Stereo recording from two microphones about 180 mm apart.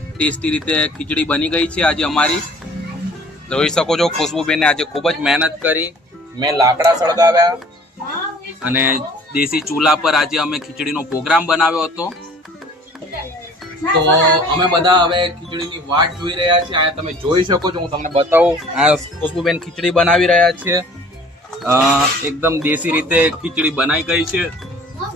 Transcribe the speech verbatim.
Tasty રીતે ખીચડી બની ગઈ છે આજે અમારી. જોઈ શકો છો ખુશ્બુબેને આજે ખૂબ જ મહેનત કરી. મેં લાકડા સળગાવ્યા અને દેશી ચૂલા પર આજે અમે ખીચડીનો પ્રોગ્રામ બનાવ્યો હતો. તો અમે બધા હવે ખીચડીની વાટ જોઈ રહ્યા છીએ. આ તમે જોઈ શકો છો, હું તમને બતાવું. આ ખુશ્બુબેન ખીચડી બનાવી રહ્યા છે. એકદમ દેશી રીતે ખીચડી બનાવી ગઈ છે.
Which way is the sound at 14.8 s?
25° right (ahead or behind).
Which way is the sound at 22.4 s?
10° right (ahead or behind).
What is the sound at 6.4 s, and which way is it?
Speech, 20° right (ahead or behind).